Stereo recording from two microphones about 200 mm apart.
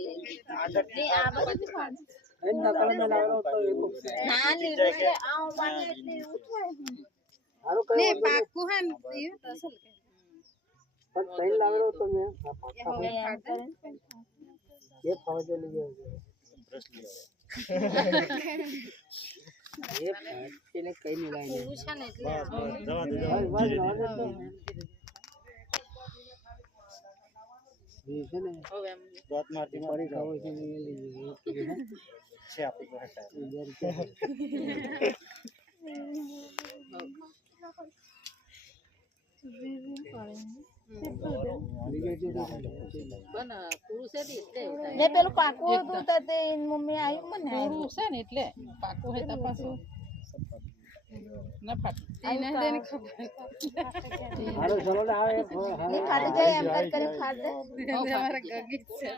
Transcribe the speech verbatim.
ये फौज लिए ये पहले कई मिलाएंगे दवा दे दवा ये ने बात मारती मारी खाओ इसे नहीं लीजिए छह आप को हटा बना पुरुष है એટલે ને પેલું પાકો હતું તો તે મમ્મી આવી મને પુરુષ છે ને એટલે પાકો હે તા પાછો ના ફાટ એને દેને ખબર હાલો ચલો આવે ની ખાલી જાય એમ કર કરી ખાડ દે અમારા ગગી છે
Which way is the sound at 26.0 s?
35° left (ahead or behind).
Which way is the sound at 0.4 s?
50° left (ahead or behind).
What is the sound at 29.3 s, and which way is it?
Speech, 20° left (ahead or behind).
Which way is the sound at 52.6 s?
Centre (ahead or behind).